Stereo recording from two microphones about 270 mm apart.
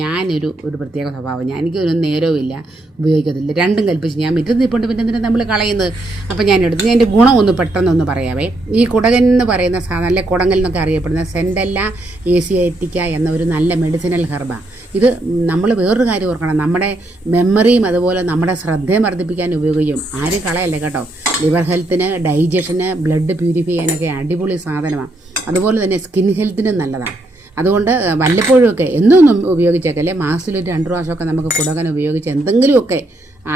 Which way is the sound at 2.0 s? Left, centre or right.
Right.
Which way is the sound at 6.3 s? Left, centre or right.
Centre.